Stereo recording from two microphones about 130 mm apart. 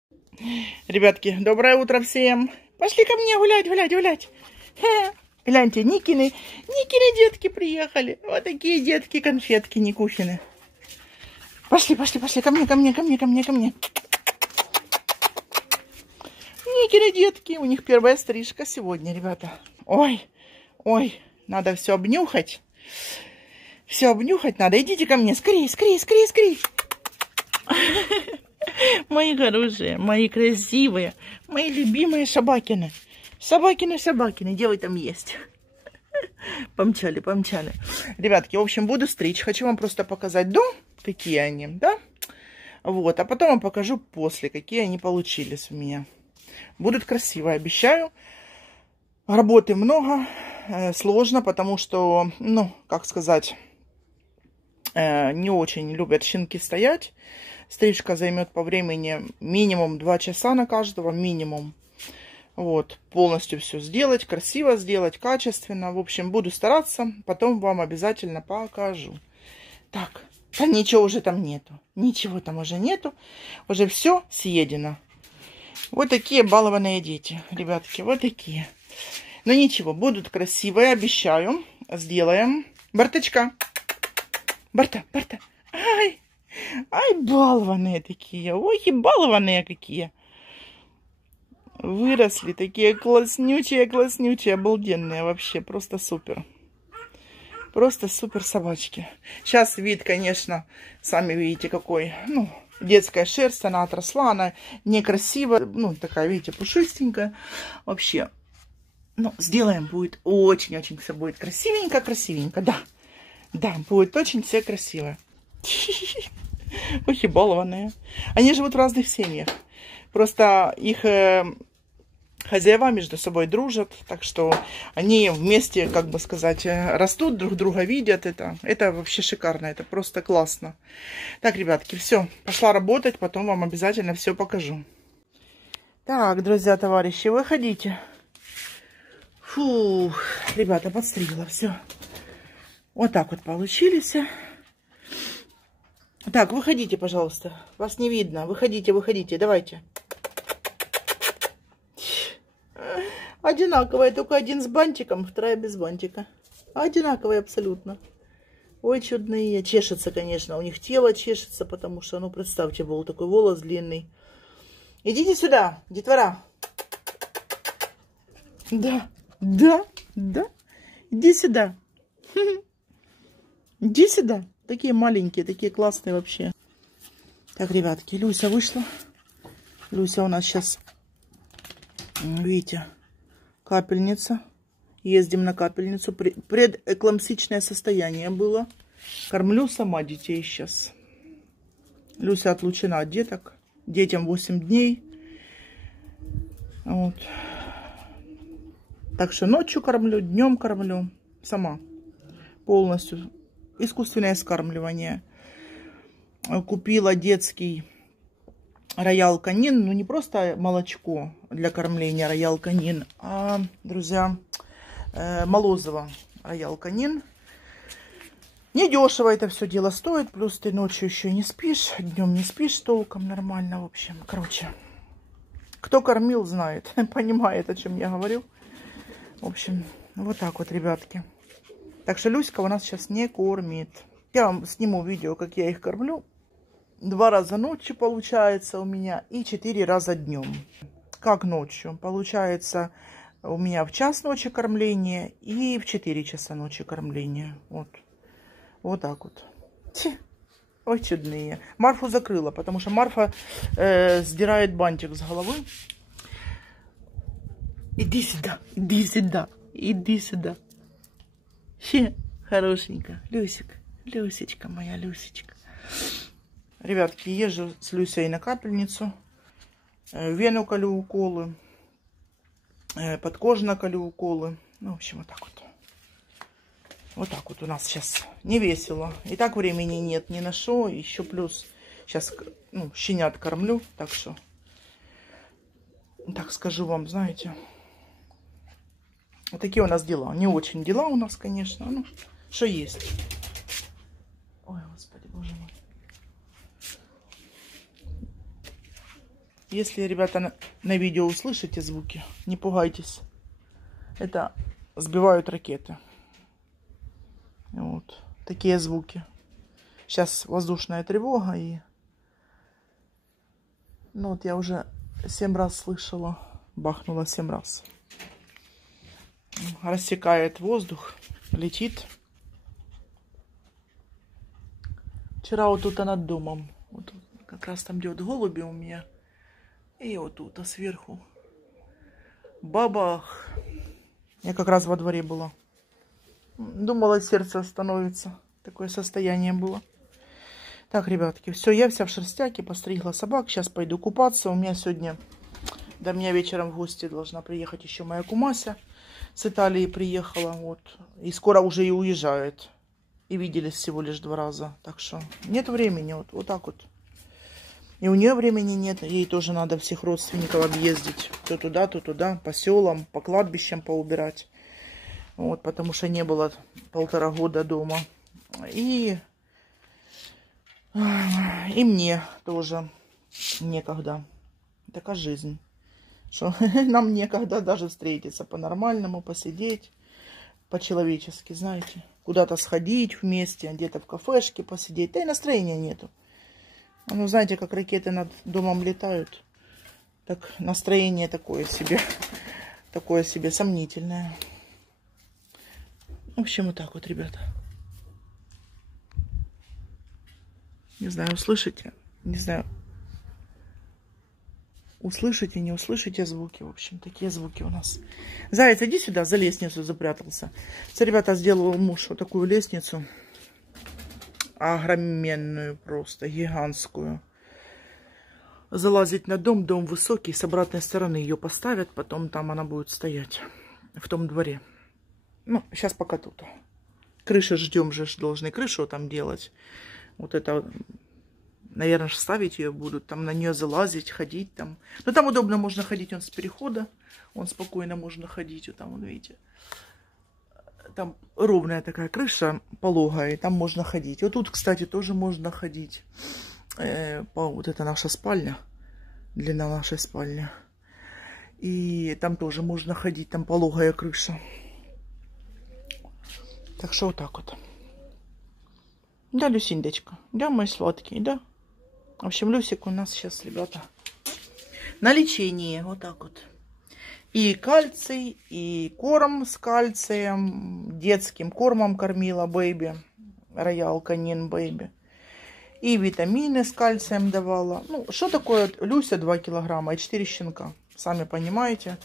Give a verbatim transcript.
Ребятки, доброе утро всем. Пошли ко мне гулять, гулять, гулять. Ха. Гляньте, Никины, Никины детки приехали. Вот такие детки, конфетки Никухины. Пошли, пошли, пошли, ко мне, ко мне, ко мне, ко мне, ко мне. Никины детки, у них первая стрижка сегодня, ребята. Ой, ой, надо все обнюхать. Все обнюхать надо. Идите ко мне, скорее, скорее, скорее, скорее. Мои хорошие, мои красивые, мои любимые собакины. Собакины, собакины, где вы там есть? Помчали, помчали. Ребятки, в общем, буду стричь. Хочу вам просто показать до, какие они, да? Вот, а потом вам покажу после, какие они получились у меня. Будут красивые, обещаю. Работы много, э, сложно, потому что, ну, как сказать, э, не очень любят щенки стоять. Стрижка займет по времени минимум два часа на каждого, минимум. Вот, полностью все сделать, красиво сделать, качественно. В общем, буду стараться, потом вам обязательно покажу. Так, да ничего уже там нету, ничего там уже нету, уже все съедено. Вот такие балованные дети, ребятки, вот такие. Но ничего, будут красивые, обещаю, сделаем. Барточка, Барта, Барта, ай. Ай, балованные такие. Ой, и балованные какие. Выросли такие класснючие, класснючие, обалденные вообще. Просто супер. Просто супер собачки. Сейчас вид, конечно, сами видите какой. Ну, детская шерсть, она отросла, она некрасивая. Ну, такая, видите, пушистенькая. Вообще, ну, сделаем, будет очень-очень все будет красивенько, красивенько. Да, да, будет очень все красиво. Ой, и балованные. Они живут в разных семьях. Просто их э, хозяева между собой дружат. Так что они вместе, как бы сказать, растут, друг друга видят. Это, это вообще шикарно. Это просто классно. Так, ребятки, все. Пошла работать. Потом вам обязательно все покажу. Так, друзья, товарищи, выходите. Фух, ребята, подстригла все. Вот так вот получились. Так, выходите, пожалуйста. Вас не видно. Выходите, выходите. Давайте. Одинаковые. Только один с бантиком, вторая без бантика. Одинаковые абсолютно. Ой, чудные. Чешется, конечно. У них тело чешется, потому что, ну, представьте, был такой волос длинный. Идите сюда, детвора. Да, да, да. Иди сюда. Иди сюда. Такие маленькие, такие классные вообще. Так, ребятки, Люся вышла. Люся у нас сейчас, видите, капельница. Ездим на капельницу. Предэклампсичное состояние было. Кормлю сама детей сейчас. Люся отлучена от деток. Детям восемь дней. Вот. Так что ночью кормлю, днем кормлю. Сама. Полностью. Искусственное скармливание. Купила детский роял канин. Ну, не просто молочко для кормления роял канин, а, друзья, молозово роял канин. Недешево это все дело стоит. Плюс ты ночью еще не спишь. Днем не спишь толком нормально. В общем, короче. Кто кормил, знает. Понимает, о чем я говорю. В общем, вот так вот, ребятки. Так что Люська у нас сейчас не кормит. Я вам сниму видео, как я их кормлю. Два раза ночью получается у меня и четыре раза днем. Как ночью? Получается у меня в час ночи кормление и в четыре часа ночи кормление. Вот. Вот так вот. Ти. Ой, чудные. Марфу закрыла, потому что Марфа э, сдирает бантик с головы. Иди сюда, иди сюда, иди сюда. Хе, хорошенько. Люсик, Люсечка моя, Люсечка. Ребятки, езжу с Люсей на капельницу. Вену колю уколы. Подкожно колю уколы. Ну, в общем, вот так вот. Вот так вот у нас сейчас не весело. И так времени нет ни на шо. Еще плюс сейчас, ну, щенят кормлю. Так что, так скажу вам, знаете. Вот такие у нас дела. Не очень дела у нас, конечно. Ну, что есть. Ой, господи, боже мой. Если, ребята, на, на видео услышите звуки, не пугайтесь. Это сбивают ракеты. Вот такие звуки. Сейчас воздушная тревога, и ну вот я уже семь раз слышала, бахнула семь раз. Рассекает воздух, летит. Вчера вот тут над домом, вот как раз там, где вот голуби у меня, и вот тут, а сверху бабах. Я как раз во дворе была. Думала, сердце остановится. Такое состояние было. Так, ребятки, все, я вся в шерстяке, постригла собак. Сейчас пойду купаться. У меня сегодня, до меня вечером в гости должна приехать еще моя кумася. С Италии приехала, вот. И скоро уже и уезжает. И виделись всего лишь два раза. Так что нет времени, вот, вот так вот. И у нее времени нет. Ей тоже надо всех родственников объездить. То туда, то туда, по селам, по кладбищам поубирать. Вот, потому что не было полтора года дома. И, и мне тоже некогда. Такая жизнь. Что нам некогда даже встретиться по-нормальному, посидеть, по-человечески, знаете. Куда-то сходить вместе, где-то в кафешке посидеть. Да и настроения нету. Ну, знаете, как ракеты над домом летают. Так настроение такое себе. Такое себе сомнительное. В общем, вот так вот, ребята. Не знаю, услышите? Не знаю. Услышите, не услышите звуки. В общем, такие звуки у нас. Заяц, иди сюда, за лестницу запрятался. Все, ребята, сделал муж вот такую лестницу. Огроменную просто, гигантскую. Залазить на дом, дом высокий. С обратной стороны ее поставят, потом там она будет стоять. В том дворе. Ну, сейчас пока тут. Крыша ждем же, должны крышу там делать. Вот это, наверное, ставить ее будут. Там на нее залазить, ходить там. Но там удобно можно ходить, он с перехода. Он спокойно можно ходить. Вот там, вот видите. Там ровная такая крыша, пологая. И там можно ходить. Вот тут, кстати, тоже можно ходить. Э, по, вот это наша спальня. Длина нашей спальни. И там тоже можно ходить. Там пологая крыша. Так что вот так вот. Да, Люсиндочка. Да, мой сладкий, да. В общем, Люсик у нас сейчас, ребята, на лечении. Вот так вот. И кальций, и корм с кальцием. Детским кормом кормила Бэйби. Роял Канин Бэйби. И витамины с кальцием давала. Ну, что такое Люся два килограмма и четыре щенка? Сами понимаете.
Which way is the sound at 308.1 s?
Centre (ahead or behind).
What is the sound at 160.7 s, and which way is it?
A woman's voice, 20° left (ahead or behind).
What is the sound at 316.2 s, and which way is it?
Speech, 15° left (ahead or behind).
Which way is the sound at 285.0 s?
15° left (ahead or behind).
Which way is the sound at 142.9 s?
15° left (ahead or behind).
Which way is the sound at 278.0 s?
20° left (ahead or behind).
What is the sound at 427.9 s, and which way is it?
Speech, 10° left (ahead or behind).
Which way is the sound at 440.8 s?
5° left (ahead or behind).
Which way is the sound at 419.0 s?
15° left (ahead or behind).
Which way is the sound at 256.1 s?
15° left (ahead or behind).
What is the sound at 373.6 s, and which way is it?
Speech, 40° right (ahead or behind).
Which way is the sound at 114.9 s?
10° right (ahead or behind).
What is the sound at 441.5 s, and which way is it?
Speech, 15° left (ahead or behind).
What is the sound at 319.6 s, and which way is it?
Speech, 5° left (ahead or behind).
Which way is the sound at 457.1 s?
10° left (ahead or behind).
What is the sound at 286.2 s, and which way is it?
Speech, 10° left (ahead or behind).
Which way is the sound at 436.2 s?
Centre (ahead or behind).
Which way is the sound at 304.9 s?
15° left (ahead or behind).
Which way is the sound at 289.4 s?
15° left (ahead or behind).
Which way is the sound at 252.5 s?
15° left (ahead or behind).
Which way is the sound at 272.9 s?
15° left (ahead or behind).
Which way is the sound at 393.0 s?
35° right (ahead or behind).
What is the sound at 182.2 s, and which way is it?
A woman's voice, 25° left (ahead or behind).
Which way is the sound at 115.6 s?
10° left (ahead or behind).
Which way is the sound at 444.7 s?
20° left (ahead or behind).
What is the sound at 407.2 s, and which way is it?
Speech, 20° left (ahead or behind).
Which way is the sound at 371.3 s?
20° right (ahead or behind).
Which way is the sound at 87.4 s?
20° left (ahead or behind).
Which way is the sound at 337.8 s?
25° left (ahead or behind).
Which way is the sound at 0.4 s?
Centre (ahead or behind).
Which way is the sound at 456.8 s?
25° left (ahead or behind).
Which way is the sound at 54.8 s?
15° left (ahead or behind).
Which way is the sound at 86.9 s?
35° left (ahead or behind).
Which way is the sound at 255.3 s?
15° left (ahead or behind).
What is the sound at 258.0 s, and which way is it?
Speech, 20° left (ahead or behind).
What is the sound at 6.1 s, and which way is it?
Speech, 5° left (ahead or behind).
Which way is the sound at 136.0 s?
25° left (ahead or behind).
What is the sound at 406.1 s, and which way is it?
Speech, 30° left (ahead or behind).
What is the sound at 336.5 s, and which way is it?
A man's voice, 25° left (ahead or behind).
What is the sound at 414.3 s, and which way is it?
A man's voice, 5° left (ahead or behind).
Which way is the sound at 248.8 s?
25° left (ahead or behind).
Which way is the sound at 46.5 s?
15° left (ahead or behind).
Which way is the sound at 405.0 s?
20° left (ahead or behind).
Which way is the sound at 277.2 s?
10° left (ahead or behind).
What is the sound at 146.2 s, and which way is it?
A woman's voice, 15° left (ahead or behind).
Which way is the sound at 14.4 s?
30° left (ahead or behind).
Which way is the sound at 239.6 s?
25° left (ahead or behind).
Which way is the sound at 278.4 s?
10° left (ahead or behind).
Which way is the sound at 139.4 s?
Centre (ahead or behind).